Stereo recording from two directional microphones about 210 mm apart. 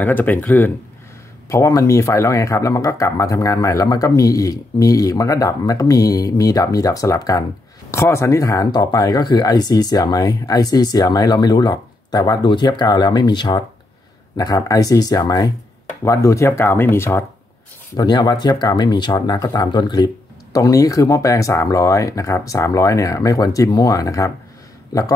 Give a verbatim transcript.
แล้วก็จะเป็นคลื่นเพราะว่ามันมีไฟแล้วไงครับแล้วมันก็กลับมาทำงานใหม่แล้วมันก็มีอีกมีอีกมันก็ดับมันก็มีมีดับมีดับสลับกันข้อสันนิษฐานต่อไปก็คือ ไอ ซี เสียไหม ไอ ซี เสียไหมเราไม่รู้หรอกแต่วัดดูเทียบกาวแล้วไม่มีช็อตนะครับ ไอ ซี เสียไหมวัดดูเทียบกาวไม่มีช็อตตัวนี้วัดเทียบกาวไม่มีช็อตนะก็ตามต้นคลิปตรงนี้คือหม้อแปลงสามร้อยนะครับสามร้อยเนี่ยไม่ควรจิ้มมั่วนะครับแล้วก็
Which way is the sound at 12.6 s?
20° left (ahead or behind).